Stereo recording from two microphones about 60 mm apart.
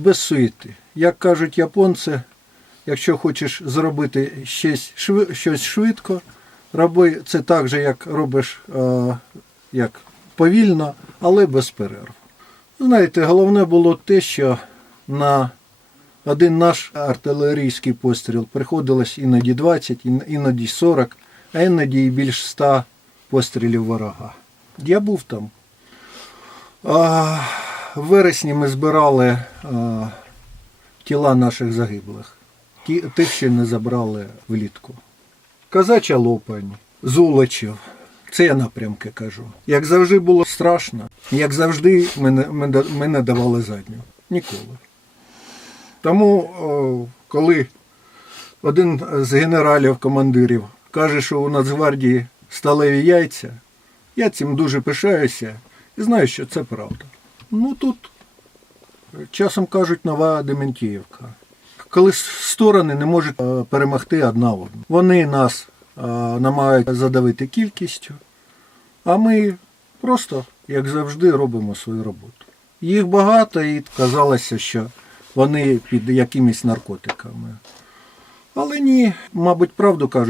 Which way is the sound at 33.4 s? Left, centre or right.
Centre.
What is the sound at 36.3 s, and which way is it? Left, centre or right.
Speech, centre.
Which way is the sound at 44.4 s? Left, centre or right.
Left.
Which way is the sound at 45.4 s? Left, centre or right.
Centre.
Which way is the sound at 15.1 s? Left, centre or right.
Centre.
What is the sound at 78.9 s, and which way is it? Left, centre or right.
Speech, centre.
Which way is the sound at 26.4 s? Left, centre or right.
Centre.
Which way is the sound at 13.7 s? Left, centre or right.
Centre.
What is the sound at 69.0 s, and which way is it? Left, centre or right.
Speech, centre.